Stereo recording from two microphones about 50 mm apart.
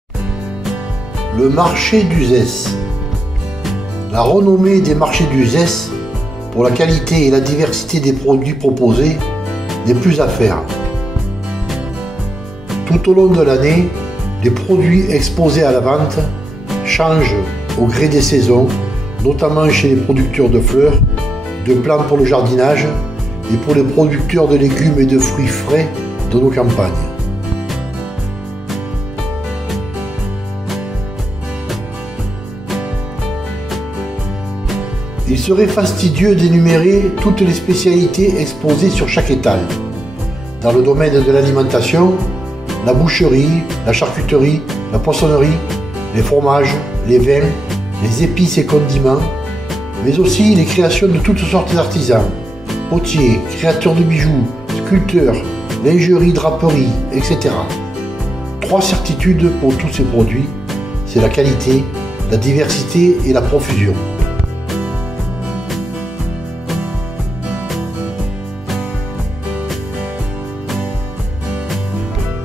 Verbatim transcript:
Le marché d'Uzès. La renommée des marchés d'Uzès, pour la qualité et la diversité des produits proposés, n'est plus à faire. Tout au long de l'année, les produits exposés à la vente changent au gré des saisons, notamment chez les producteurs de fleurs, de plantes pour le jardinage et pour les producteurs de légumes et de fruits frais de nos campagnes. Il serait fastidieux d'énumérer toutes les spécialités exposées sur chaque étal. Dans le domaine de l'alimentation, la boucherie, la charcuterie, la poissonnerie, les fromages, les vins, les épices et condiments, mais aussi les créations de toutes sortes d'artisans, potiers, créateurs de bijoux, sculpteurs, lingerie, draperie, et cetera. Trois certitudes pour tous ces produits, c'est la qualité, la diversité et la profusion.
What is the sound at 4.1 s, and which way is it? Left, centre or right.
Speech, centre.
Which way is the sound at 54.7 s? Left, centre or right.
Centre.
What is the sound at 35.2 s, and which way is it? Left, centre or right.
Speech, centre.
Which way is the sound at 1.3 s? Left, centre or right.
Centre.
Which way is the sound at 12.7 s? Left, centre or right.
Centre.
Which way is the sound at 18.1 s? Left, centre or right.
Centre.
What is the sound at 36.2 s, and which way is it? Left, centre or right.
Speech, centre.